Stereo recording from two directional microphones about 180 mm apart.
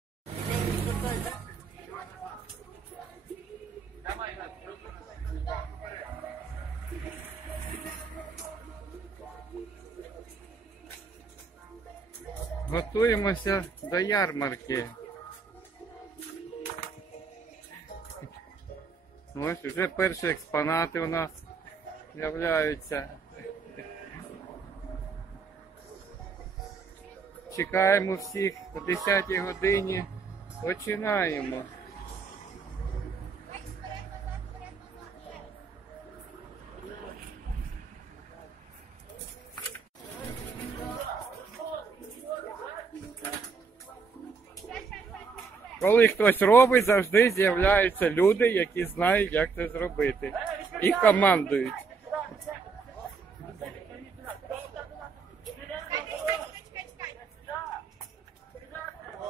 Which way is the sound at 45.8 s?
15° left (ahead or behind).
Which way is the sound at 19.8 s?
15° left (ahead or behind).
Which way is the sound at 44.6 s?
Centre (ahead or behind).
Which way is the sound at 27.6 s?
15° left (ahead or behind).